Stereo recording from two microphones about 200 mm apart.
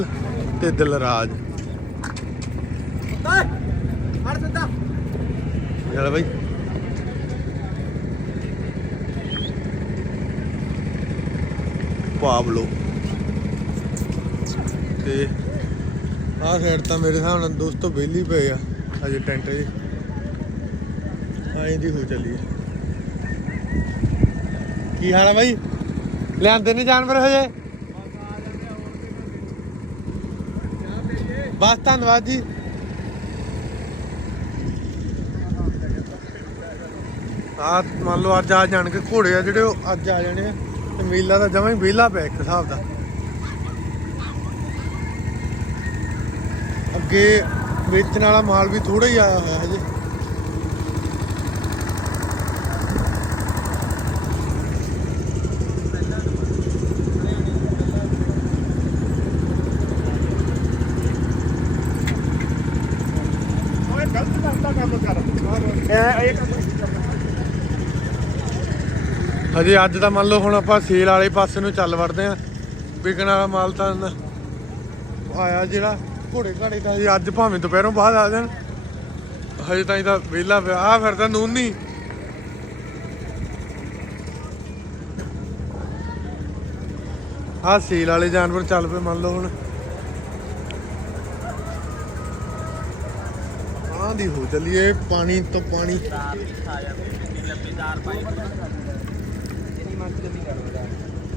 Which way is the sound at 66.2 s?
60° right (ahead or behind).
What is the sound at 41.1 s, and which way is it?
Speech, 20° right (ahead or behind).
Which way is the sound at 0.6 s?
5° right (ahead or behind).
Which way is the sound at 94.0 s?
15° right (ahead or behind).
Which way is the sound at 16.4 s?
25° right (ahead or behind).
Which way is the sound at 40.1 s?
30° right (ahead or behind).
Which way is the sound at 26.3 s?
15° right (ahead or behind).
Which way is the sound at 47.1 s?
25° right (ahead or behind).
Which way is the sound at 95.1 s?
90° right.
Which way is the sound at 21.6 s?
90° right.